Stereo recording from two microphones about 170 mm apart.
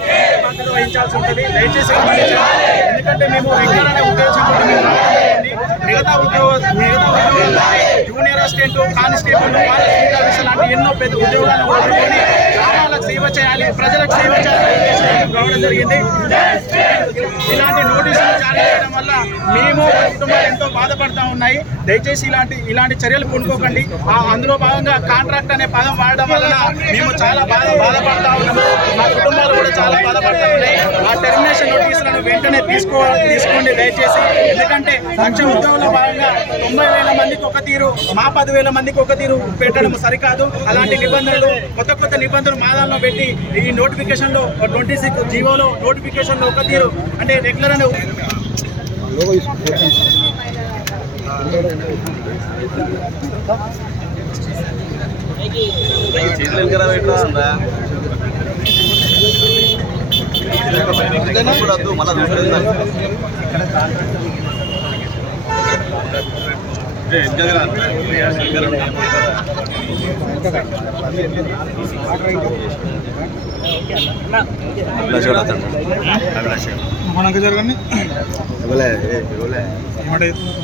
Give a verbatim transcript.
బాధ్యత వహించాల్సి ఉంటుంది. దయచేసి ఎందుకంటే మేము రెగ్యులర్ అనే ఉద్దేశంతో మిగతా ఉద్యోగ మిగతా ఉద్యోగాల్లో junior assistant, constable, forest officer లాంటి ఎన్నో పెద్ద ఉద్యోగాలను వదులుకొని గ్రామాలకు సేవ చేయాలి, ప్రజలకు సేవ చేయాలని రావడం జరిగింది. ఇలాంటి నోటీసులు జారీ చేయడం వల్ల మేము కుటుంబాలు ఎంతో బాధపడతా ఉన్నాయి. దయచేసి ఇలాంటి ఇలాంటి చర్యలు కొనుక్కోకండి. అందులో భాగంగా కాంట్రాక్ట్ అనే పదం వాడడం వలన మేము చాలా బాధ బాధపడతా ఉన్నాము. మా కుటుంబాలు కూడా చాలా బాధపడతా ఉన్నాయి. ఆ టెర్మినేషన్ నోటీసులను వెంటనే తీసుకో తీసుకోండి దయచేసి. ఎందుకంటే లక్ష ఉద్యోగుల భాగంగా తొంభై వేల మందికి ఒక తీరు, మా పదివేల మందికి ఒక తీరు పెట్టడం సరికాదు. అలాంటి నిబంధనలు కొత్త కొత్త నిబంధనలు మాదాల్లో పెట్టి ఈ నోటిఫికేషన్లో ట్వంటీ సిక్స్ జీవోలో నోటిఫికేషన్లో ఒక తీరు అంటే రెగ్యులర్ అనే మనకు జరగండి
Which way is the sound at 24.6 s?
90° left.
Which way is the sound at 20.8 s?
90° left.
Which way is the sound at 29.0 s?
70° left (ahead or behind).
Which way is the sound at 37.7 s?
90° left.